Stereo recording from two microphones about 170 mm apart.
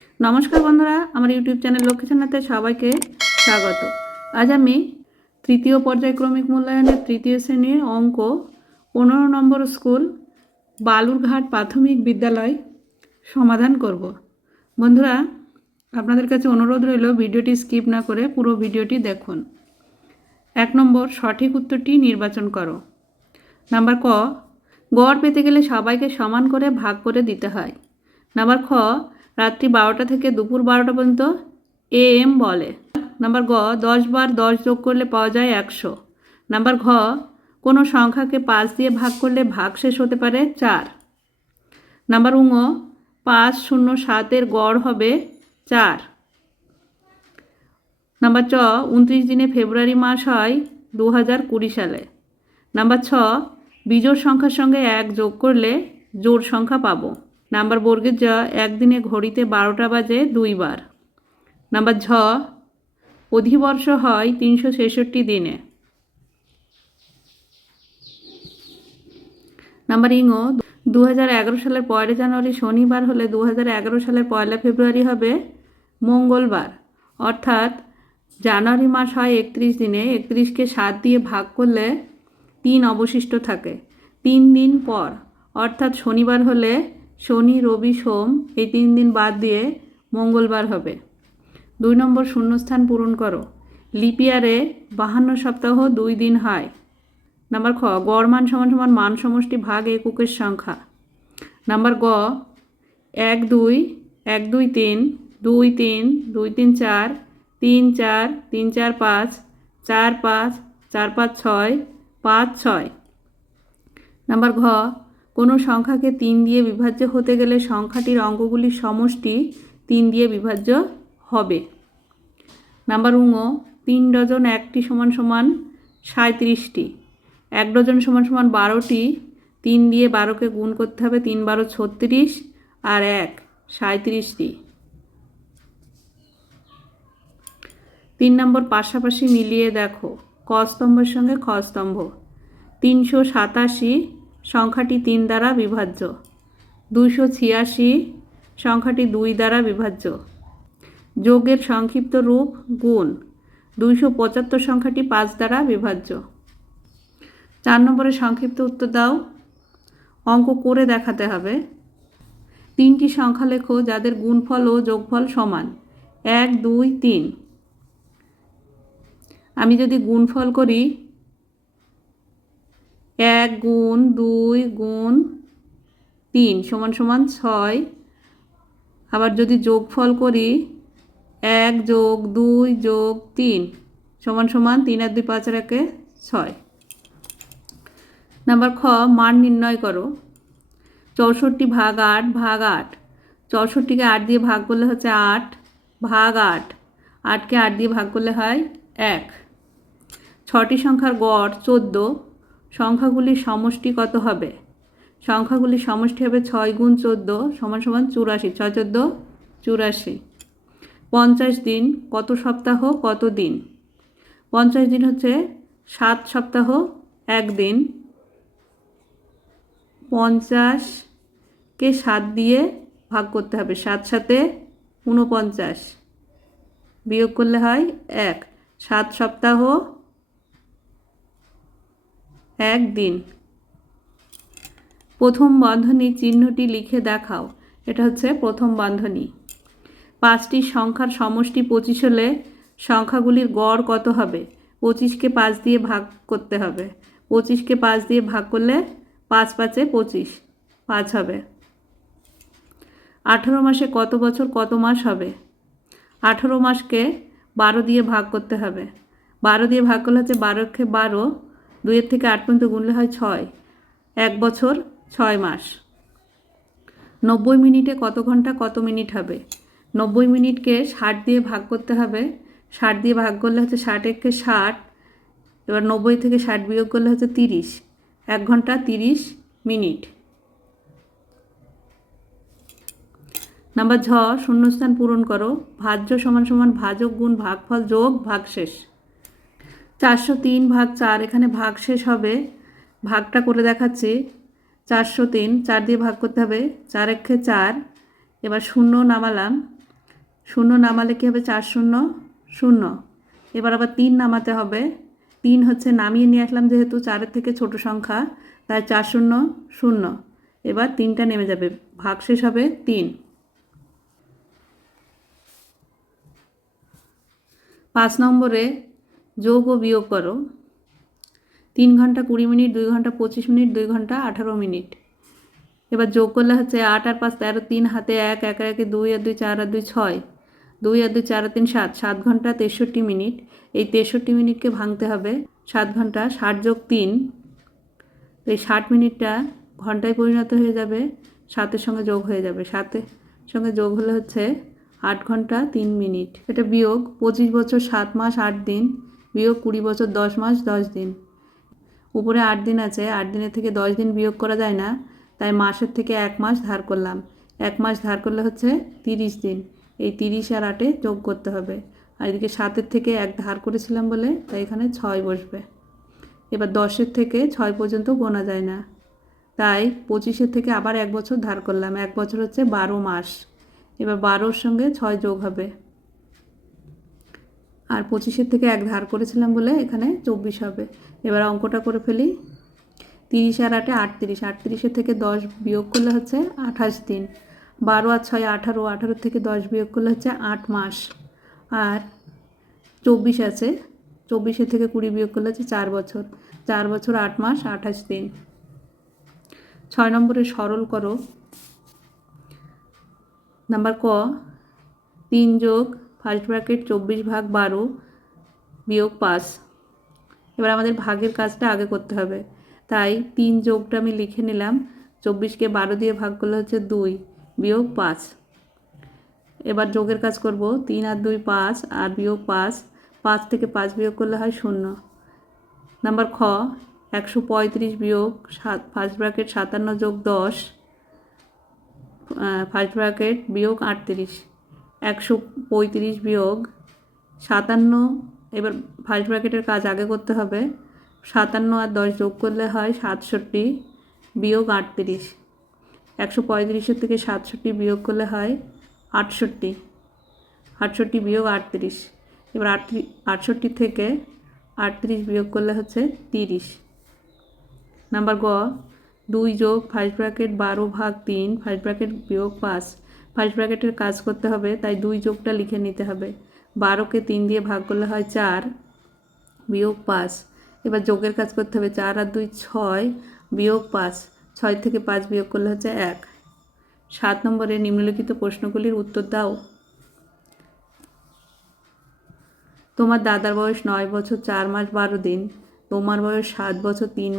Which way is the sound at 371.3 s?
20° right (ahead or behind).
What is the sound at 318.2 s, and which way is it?
A woman's voice, 10° right (ahead or behind).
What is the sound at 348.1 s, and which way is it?
A woman's voice, 20° right (ahead or behind).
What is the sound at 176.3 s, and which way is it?
Speech, 15° right (ahead or behind).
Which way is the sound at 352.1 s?
15° right (ahead or behind).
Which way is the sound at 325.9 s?
10° right (ahead or behind).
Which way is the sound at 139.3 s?
10° right (ahead or behind).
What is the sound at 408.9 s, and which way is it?
A woman's voice, 10° right (ahead or behind).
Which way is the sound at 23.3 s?
10° right (ahead or behind).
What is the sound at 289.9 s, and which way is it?
Speech, 10° right (ahead or behind).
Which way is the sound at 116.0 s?
10° right (ahead or behind).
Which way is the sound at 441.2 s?
15° right (ahead or behind).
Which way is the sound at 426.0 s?
10° right (ahead or behind).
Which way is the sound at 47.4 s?
5° right (ahead or behind).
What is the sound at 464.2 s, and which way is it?
Speech, 15° right (ahead or behind).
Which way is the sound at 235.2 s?
10° right (ahead or behind).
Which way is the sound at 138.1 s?
10° right (ahead or behind).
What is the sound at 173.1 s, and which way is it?
Speech, 10° right (ahead or behind).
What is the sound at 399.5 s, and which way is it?
Speech, 10° right (ahead or behind).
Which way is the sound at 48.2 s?
10° right (ahead or behind).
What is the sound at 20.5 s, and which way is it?
Speech, 10° right (ahead or behind).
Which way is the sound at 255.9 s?
10° right (ahead or behind).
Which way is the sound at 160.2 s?
15° right (ahead or behind).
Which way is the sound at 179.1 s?
10° right (ahead or behind).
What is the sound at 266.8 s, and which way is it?
Speech, 10° right (ahead or behind).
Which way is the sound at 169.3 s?
10° right (ahead or behind).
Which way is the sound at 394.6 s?
15° right (ahead or behind).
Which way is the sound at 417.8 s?
10° right (ahead or behind).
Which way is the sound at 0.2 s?
10° right (ahead or behind).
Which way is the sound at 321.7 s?
10° right (ahead or behind).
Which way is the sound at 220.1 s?
10° right (ahead or behind).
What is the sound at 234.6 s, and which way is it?
Keys jangling, 15° right (ahead or behind).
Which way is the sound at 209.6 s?
10° right (ahead or behind).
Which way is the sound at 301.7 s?
15° right (ahead or behind).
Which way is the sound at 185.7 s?
15° right (ahead or behind).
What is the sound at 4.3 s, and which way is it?
Speech, 10° right (ahead or behind).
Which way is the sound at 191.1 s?
10° right (ahead or behind).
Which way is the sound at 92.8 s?
10° right (ahead or behind).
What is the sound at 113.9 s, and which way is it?
A woman's voice, 10° right (ahead or behind).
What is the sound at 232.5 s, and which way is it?
Speech, 10° right (ahead or behind).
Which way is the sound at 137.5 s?
5° right (ahead or behind).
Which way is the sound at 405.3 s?
10° right (ahead or behind).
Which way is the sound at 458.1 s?
10° right (ahead or behind).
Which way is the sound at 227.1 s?
15° right (ahead or behind).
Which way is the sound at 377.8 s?
15° right (ahead or behind).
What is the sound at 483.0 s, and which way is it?
Speech, 10° right (ahead or behind).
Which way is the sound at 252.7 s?
10° right (ahead or behind).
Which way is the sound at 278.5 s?
15° right (ahead or behind).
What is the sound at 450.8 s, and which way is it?
Speech, 15° right (ahead or behind).